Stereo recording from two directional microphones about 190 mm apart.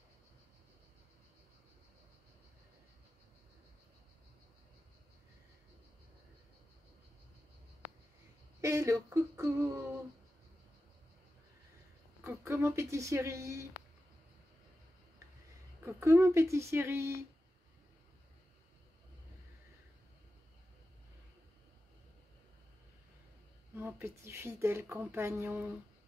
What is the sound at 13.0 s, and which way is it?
Speech, 15° right (ahead or behind).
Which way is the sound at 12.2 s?
15° right (ahead or behind).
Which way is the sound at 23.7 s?
10° right (ahead or behind).